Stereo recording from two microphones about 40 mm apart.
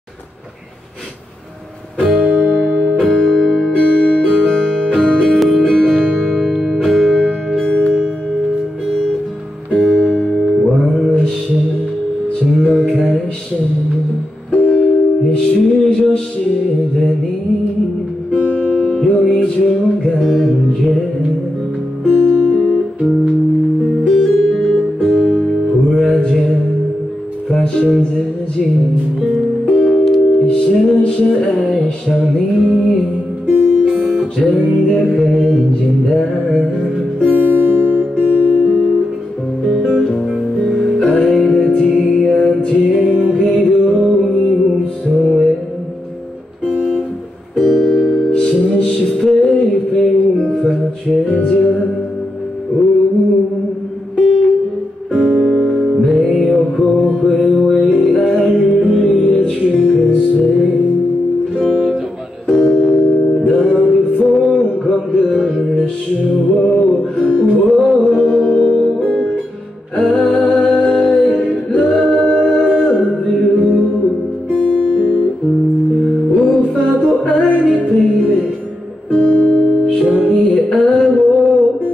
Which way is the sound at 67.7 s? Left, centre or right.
Centre.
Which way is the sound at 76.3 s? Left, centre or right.
Centre.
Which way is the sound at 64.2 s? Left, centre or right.
Centre.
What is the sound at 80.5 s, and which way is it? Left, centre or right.
Music, centre.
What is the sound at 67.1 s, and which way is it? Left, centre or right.
Music, left.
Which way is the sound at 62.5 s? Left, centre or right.
Centre.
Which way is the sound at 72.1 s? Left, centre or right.
Centre.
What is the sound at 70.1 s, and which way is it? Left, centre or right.
Music, centre.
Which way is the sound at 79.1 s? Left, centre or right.
Centre.